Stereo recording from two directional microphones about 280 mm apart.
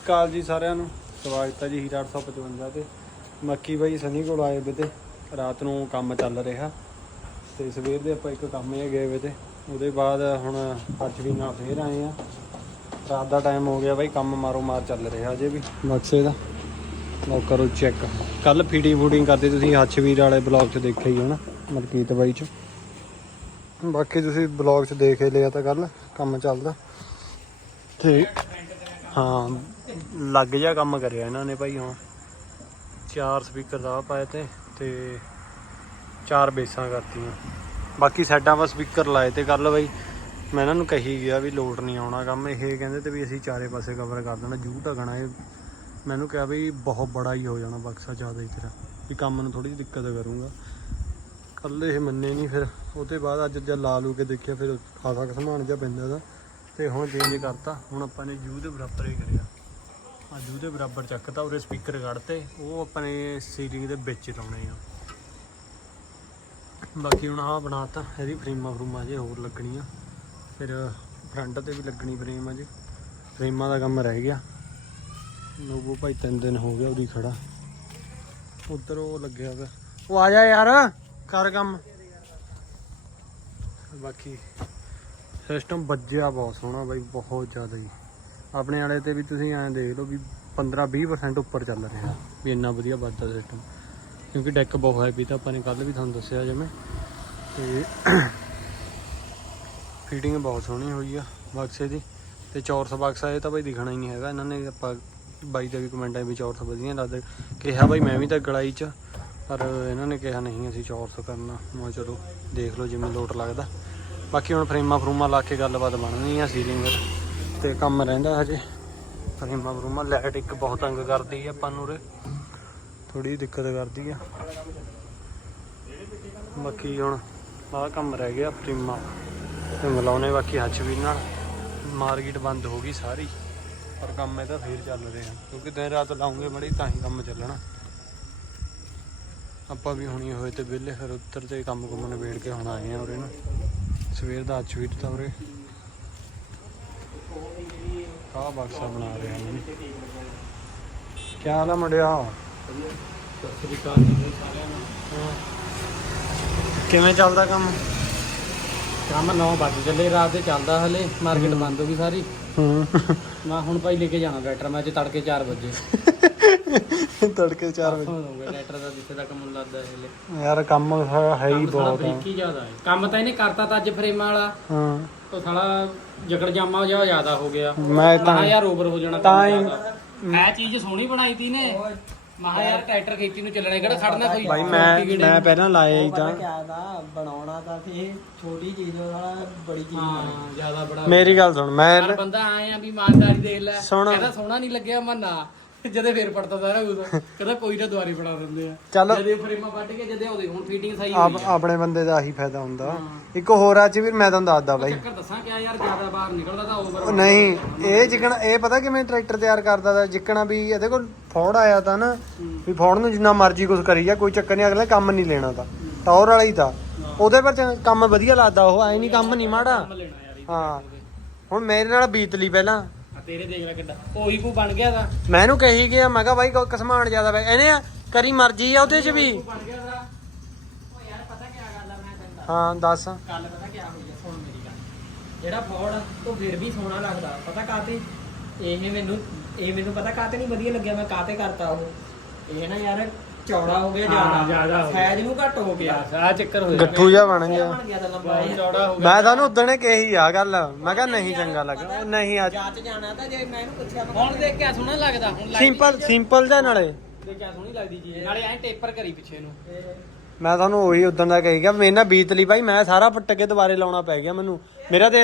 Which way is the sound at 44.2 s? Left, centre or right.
Centre.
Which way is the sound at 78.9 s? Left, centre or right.
Centre.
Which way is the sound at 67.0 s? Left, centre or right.
Centre.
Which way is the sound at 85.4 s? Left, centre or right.
Centre.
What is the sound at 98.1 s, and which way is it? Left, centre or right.
Speech, centre.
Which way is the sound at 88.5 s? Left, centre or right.
Centre.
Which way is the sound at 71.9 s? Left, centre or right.
Centre.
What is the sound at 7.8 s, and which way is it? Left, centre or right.
Speech, centre.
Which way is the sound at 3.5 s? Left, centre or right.
Centre.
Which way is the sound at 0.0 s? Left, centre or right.
Centre.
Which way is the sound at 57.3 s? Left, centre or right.
Centre.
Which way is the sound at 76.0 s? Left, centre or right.
Left.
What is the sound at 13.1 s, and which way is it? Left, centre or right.
Speech, centre.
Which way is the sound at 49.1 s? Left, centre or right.
Centre.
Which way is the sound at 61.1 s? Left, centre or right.
Centre.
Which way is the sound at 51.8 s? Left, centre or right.
Centre.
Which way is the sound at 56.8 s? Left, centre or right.
Centre.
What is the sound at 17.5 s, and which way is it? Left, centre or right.
Speech, centre.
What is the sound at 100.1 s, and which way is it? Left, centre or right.
Speech, centre.